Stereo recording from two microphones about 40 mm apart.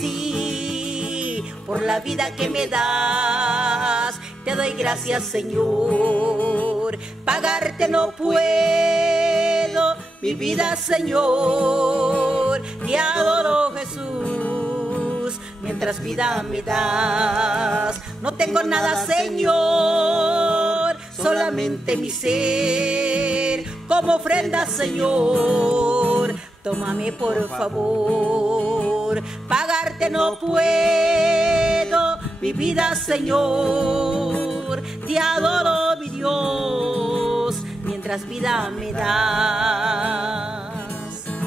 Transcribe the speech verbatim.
por la vida que me das. Te doy gracias, Señor. Pagarte no puedo, mi vida, Señor. Te adoro, Jesús, mientras vida me das. No tengo nada, Señor, solamente mi ser como ofrenda, Señor. Tómame, por favor. Pagarte no puedo, mi vida, Señor. Te adoro, mi Dios, mientras vida me das.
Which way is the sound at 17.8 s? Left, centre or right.
Right.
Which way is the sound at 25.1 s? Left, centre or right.
Right.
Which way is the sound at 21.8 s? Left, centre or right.
Centre.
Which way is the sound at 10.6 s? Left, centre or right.
Centre.